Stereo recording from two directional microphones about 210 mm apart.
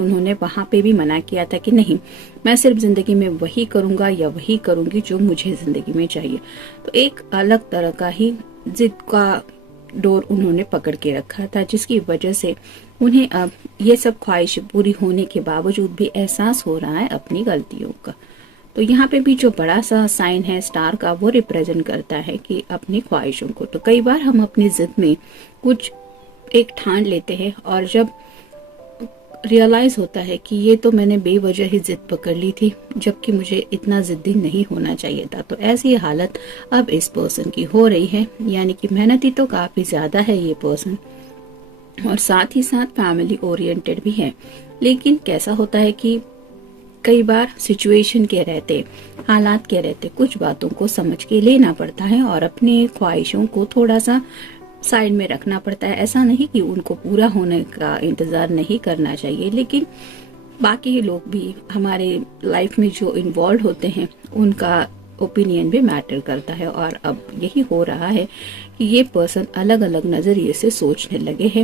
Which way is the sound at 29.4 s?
45° right (ahead or behind).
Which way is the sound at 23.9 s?
45° right (ahead or behind).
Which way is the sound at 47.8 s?
45° right (ahead or behind).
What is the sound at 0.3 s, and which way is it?
A woman's voice, 45° right (ahead or behind).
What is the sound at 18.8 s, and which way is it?
A woman's voice, 45° right (ahead or behind).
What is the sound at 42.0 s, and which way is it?
Speech, 45° right (ahead or behind).